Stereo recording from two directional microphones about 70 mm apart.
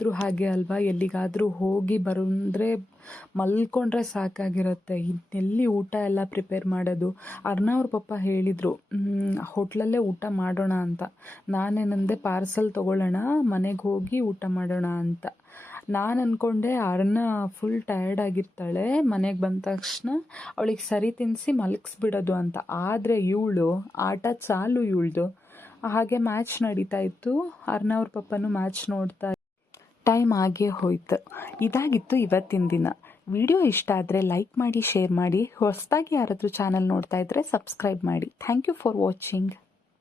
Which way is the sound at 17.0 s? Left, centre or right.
Left.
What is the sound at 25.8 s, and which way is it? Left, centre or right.
A woman's voice, left.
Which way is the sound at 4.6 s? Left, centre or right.
Centre.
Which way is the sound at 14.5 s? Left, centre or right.
Centre.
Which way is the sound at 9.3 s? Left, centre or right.
Left.